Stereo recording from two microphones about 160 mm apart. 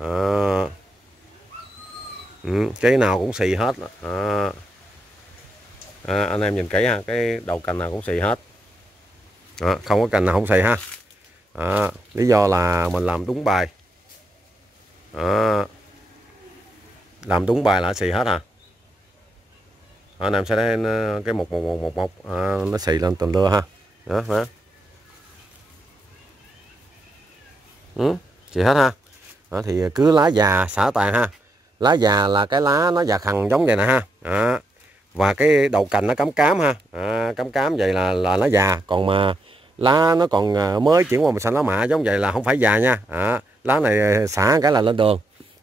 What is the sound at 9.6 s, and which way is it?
Speech, centre (ahead or behind).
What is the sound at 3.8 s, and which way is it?
Speech, 5° left (ahead or behind).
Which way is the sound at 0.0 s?
Centre (ahead or behind).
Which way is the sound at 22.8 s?
25° right (ahead or behind).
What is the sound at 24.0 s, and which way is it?
Speech, centre (ahead or behind).